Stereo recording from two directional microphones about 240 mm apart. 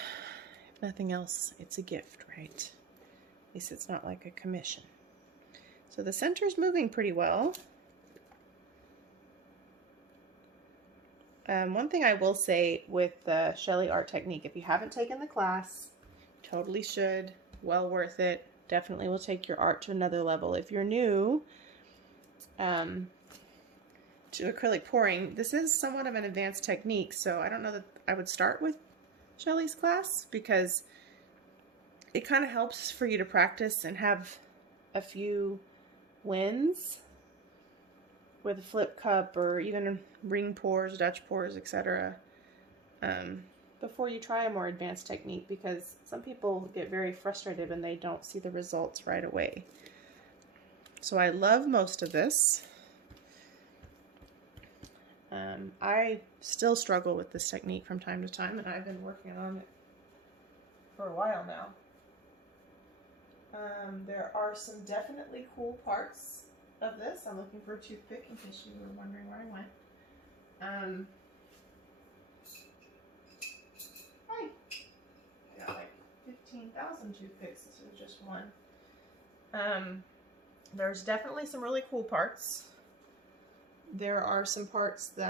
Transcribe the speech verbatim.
if nothing else, it's a gift, right? At least it's not like a commission. So the center is moving pretty well. Um, one thing I will say with the Shelly Art Technique, if you haven't taken the class, totally should, well worth it. Definitely will take your art to another level. If you're new um, to acrylic pouring, this is somewhat of an advanced technique, so I don't know that I would start with Shelly's class, because it kind of helps for you to practice and have a few wins with a flip cup or even ring pours, Dutch pours, et cetera um, before you try a more advanced technique, because some people get very frustrated when they don't see the results right away. So I love most of this. Um, I still struggle with this technique from time to time, and I've been working on it for a while now. Um, there are some definitely cool parts of this. I'm looking for a toothpick in case you were wondering where I went. Um, hi! I got like fifteen thousand toothpicks instead of just one. Um, there's definitely some really cool parts. There are some parts that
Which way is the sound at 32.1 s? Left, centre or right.
Right.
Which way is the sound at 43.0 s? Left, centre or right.
Right.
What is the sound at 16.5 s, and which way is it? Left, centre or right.
Speech, right.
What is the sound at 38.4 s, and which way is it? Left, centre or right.
Speech, centre.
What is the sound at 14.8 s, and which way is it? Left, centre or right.
Speech, centre.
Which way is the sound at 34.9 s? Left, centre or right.
Right.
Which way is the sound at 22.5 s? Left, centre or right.
Right.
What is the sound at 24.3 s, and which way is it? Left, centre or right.
A woman's voice, right.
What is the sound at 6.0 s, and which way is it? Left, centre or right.
Speech, right.